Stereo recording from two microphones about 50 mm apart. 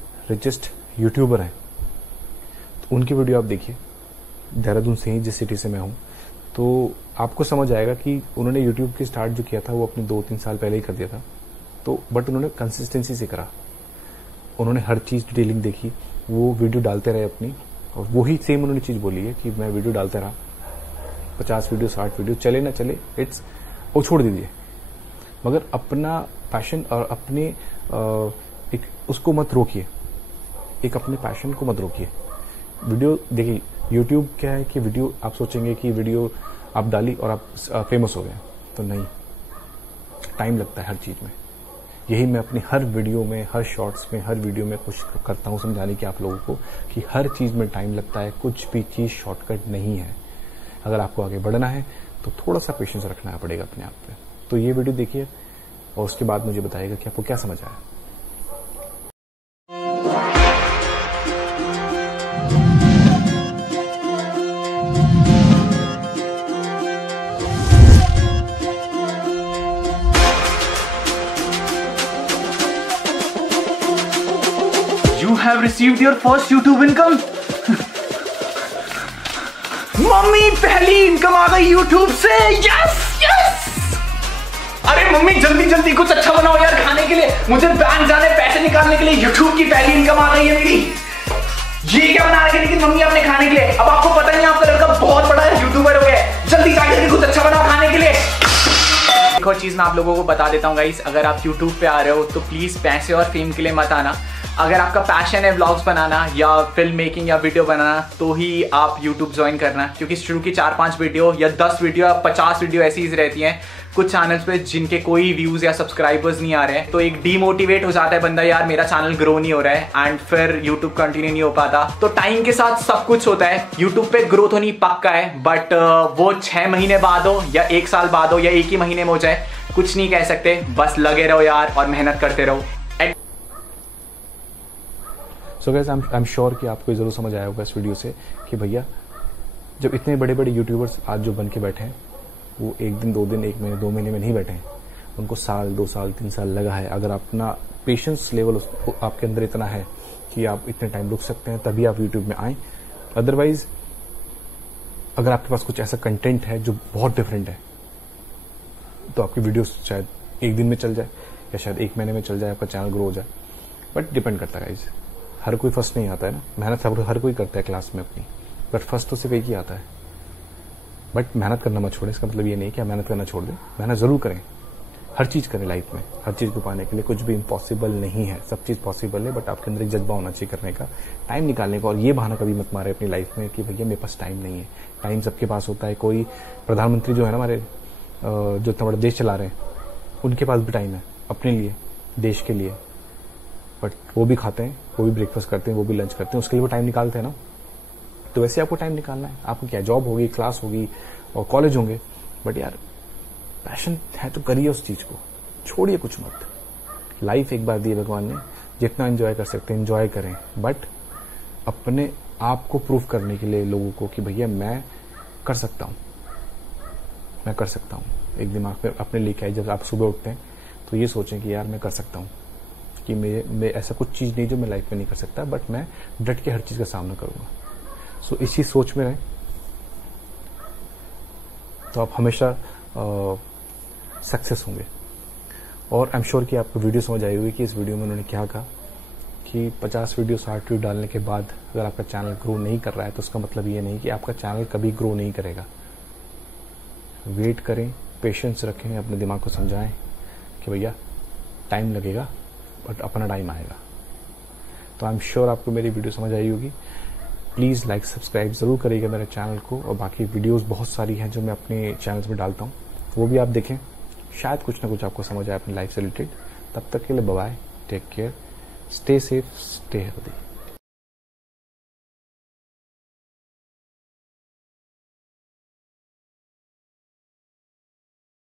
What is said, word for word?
Richest YouTuber हैं, तो उनकी वीडियो आप देखिए, देहरादून से ही, जिस सिटी से मैं हूँ, तो आपको समझ आएगा कि उन्होंने यूट्यूब की स्टार्ट जो किया था वो अपने दो तीन साल पहले ही कर दिया था, तो बट उन्होंने कंसिस्टेंसी से करा, उन्होंने हर चीज़ डिटेलिंग देखी, वो वीडियो डालते रहे अपनी, और वही सेम उन्होंने चीज़ बोली है कि मैं वीडियो डालते रहा, पचास वीडियो साठ वीडियो चले ना चले, इट्स वो छोड़ दीजिए, मगर अपना पैशन और अपने एक उसको मत रोकिए, एक अपने पैशन को मत रोकिए। वीडियो देखिए, यूट्यूब क्या है कि वीडियो आप सोचेंगे कि वीडियो आप डाली और आप फेमस हो गए, तो नहीं, टाइम लगता है हर चीज़ में। यही मैं अपनी हर वीडियो में, हर शॉर्ट्स में, हर वीडियो में कोशिश करता हूँ समझाने की आप लोगों को कि हर चीज़ में टाइम लगता है, कुछ भी चीज़ शॉर्टकट नहीं है। अगर आपको आगे बढ़ना है तो थोड़ा सा पेशेंस रखना पड़ेगा अपने आप पे। तो ये वीडियो देखिए और उसके बाद मुझे बताइएगा कि आपको क्या समझ आया। You have received your first YouTube income. Mummy, पहली इनकम आ गई YouTube से। Yes yes. अरे मम्मी, जल्दी जल्दी कुछ अच्छा बनाओ यार खाने के लिए, मुझे बैंक जाने पैसे निकालने के लिए। YouTube की पहली इनकम आ गई है मेरी। ये क्या बना रहे हैं लेकिन मम्मी आपने खाने के लिए? अब आपको पता नहीं आपका लड़का बहुत बड़ा यूट्यूबर हो गया, जल्दी जाके कुछ अच्छा बनाओ खाने के लिए। एक और चीज मैं आप लोगों को बता देता हूँ गाइस, अगर आप YouTube पे आ रहे हो तो प्लीज पैसे और फेम के लिए मत आना। अगर आपका पैशन है व्लॉग्स बनाना या फिल्म मेकिंग या वीडियो बनाना तो ही आप YouTube ज्वाइन करना, क्योंकि शुरू की चार पांच वीडियो या दस वीडियो या पचास वीडियो ऐसी ही रहती हैं कुछ चैनल्स पे जिनके कोई व्यूज या सब्सक्राइबर्स नहीं आ रहे हैं, तो एक डीमोटिवेट हो जाता है बंदा, यार मेरा चैनल ग्रो नहीं हो रहा है, एंड फिर YouTube कंटिन्यू नहीं हो पाता। तो टाइम के साथ सब कुछ होता है, YouTube पे ग्रोथ होनी पक्का है, बट वो छह महीने बाद हो या एक साल बाद हो या एक ही महीने में हो जाए, कुछ नहीं कह सकते। बस लगे रहो यार और मेहनत करते रहो। So guys, I am sure कि आपको जरूर समझ आया होगा इस वीडियो से कि भैया जब इतने बड़े बड़े यूट्यूबर्स आज जो बन के बैठे हैं वो एक दिन, दो दिन, एक महीने, दो महीने में नहीं बैठे हैं, उनको साल, दो साल, तीन साल लगा है। अगर अपना पेशेंस लेवल आपके अंदर इतना है कि आप इतने टाइम रुक सकते हैं, तभी आप यूट्यूब में आए। अदरवाइज अगर आपके पास कुछ ऐसा कंटेंट है जो बहुत डिफरेंट है तो आपकी वीडियो शायद एक दिन में चल जाए या शायद एक महीने में चल जाए, आपका चैनल ग्रो हो जाए, बट डिपेंड करता है गाइस। हर कोई फर्स्ट नहीं आता है ना, मेहनत हर कोई करता है क्लास में अपनी, बट फर्स्ट तो सिर्फ एक ही आता है। बट मेहनत करना मत छोड़ें, इसका मतलब ये नहीं कि आप मेहनत करना छोड़ दें, मेहनत जरूर करें, हर चीज करें लाइफ में। हर चीज को पाने के लिए कुछ भी इम्पॉसिबल नहीं है, सब चीज पॉसिबल है, बट आपके अंदर एक जज्बा होना चाहिए करने का, टाइम निकालने का। और ये बहाना कभी मत मारे अपनी लाइफ में कि भैया मेरे पास टाइम नहीं है। टाइम सबके पास होता है। कोई प्रधानमंत्री जो है ना हमारे, जो इतना बड़ा देश चला रहे हैं, उनके पास भी टाइम है अपने लिए, देश के लिए, बट वो भी खाते हैं, वो भी ब्रेकफास्ट करते हैं, वो भी लंच करते हैं, उसके लिए वो टाइम निकालते हैं ना। तो वैसे आपको टाइम निकालना है। आपको क्या, जॉब होगी, क्लास होगी और कॉलेज होंगे, बट यार पैशन है तो करिए उस चीज को, छोड़िए कुछ मत। लाइफ एक बार दी भगवान ने, जितना एंजॉय कर सकते हैं एंजॉय करें, बट अपने आप को प्रूव करने के लिए लोगों को कि भैया मैं कर सकता हूं, मैं कर सकता हूं। एक दिमाग में अपने लेके आए, जब आप सुबह उठते हैं तो ये सोचें कि यार मैं कर सकता हूं, कि मैं, मैं ऐसा कुछ चीज नहीं जो मैं लाइफ में नहीं कर सकता, बट मैं डट के हर चीज का सामना करूंगा। सो so, इसी सोच में रहें तो आप हमेशा सक्सेस होंगे। और आई एम श्योर कि आपको वीडियो समझ आई होगी कि इस वीडियो में उन्होंने क्या कहा कि पचास वीडियो साठ वीडियो डालने के बाद अगर आपका चैनल ग्रो नहीं कर रहा है तो उसका मतलब ये नहीं कि आपका चैनल कभी ग्रो नहीं करेगा। वेट करें, पेशेंस रखें, अपने दिमाग को समझाएं कि भैया टाइम लगेगा बट अपना टाइम आएगा। तो आई एम श्योर आपको मेरी वीडियो समझ आई होगी। प्लीज़ लाइक सब्सक्राइब जरूर करिएगा मेरे चैनल को, और बाकी वीडियोस बहुत सारी हैं जो मैं अपने चैनल्स में डालता हूँ, वो भी आप देखें, शायद कुछ ना कुछ आपको समझ आए अपनी लाइफ से रिलेटेड। तब तक के लिए bye bye, take care, stay safe, stay healthy.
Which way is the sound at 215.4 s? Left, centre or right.
Right.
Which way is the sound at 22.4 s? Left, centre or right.
Right.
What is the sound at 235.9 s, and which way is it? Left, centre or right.
Speech, right.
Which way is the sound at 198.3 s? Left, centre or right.
Right.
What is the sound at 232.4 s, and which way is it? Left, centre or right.
Speech, centre.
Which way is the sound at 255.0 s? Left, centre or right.
Right.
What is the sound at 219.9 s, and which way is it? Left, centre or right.
Speech, right.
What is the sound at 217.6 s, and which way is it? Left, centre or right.
Speech, right.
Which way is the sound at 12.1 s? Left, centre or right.
Right.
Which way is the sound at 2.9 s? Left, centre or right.
Right.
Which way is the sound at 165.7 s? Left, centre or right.
Right.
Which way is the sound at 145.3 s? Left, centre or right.
Right.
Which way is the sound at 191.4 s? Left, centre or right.
Right.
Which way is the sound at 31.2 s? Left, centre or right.
Right.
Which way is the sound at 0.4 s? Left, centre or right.
Right.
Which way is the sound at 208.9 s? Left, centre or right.
Right.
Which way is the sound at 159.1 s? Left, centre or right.
Right.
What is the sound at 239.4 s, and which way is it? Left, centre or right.
Speech, right.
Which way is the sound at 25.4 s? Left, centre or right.
Right.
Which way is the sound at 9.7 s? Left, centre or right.
Centre.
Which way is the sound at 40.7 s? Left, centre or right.
Right.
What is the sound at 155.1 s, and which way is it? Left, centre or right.
A man's voice, right.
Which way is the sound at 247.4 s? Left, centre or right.
Right.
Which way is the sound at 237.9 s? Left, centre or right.
Centre.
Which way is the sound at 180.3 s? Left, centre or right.
Right.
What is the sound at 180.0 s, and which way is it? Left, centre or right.
Speech, right.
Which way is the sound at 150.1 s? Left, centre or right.
Right.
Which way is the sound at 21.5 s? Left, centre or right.
Right.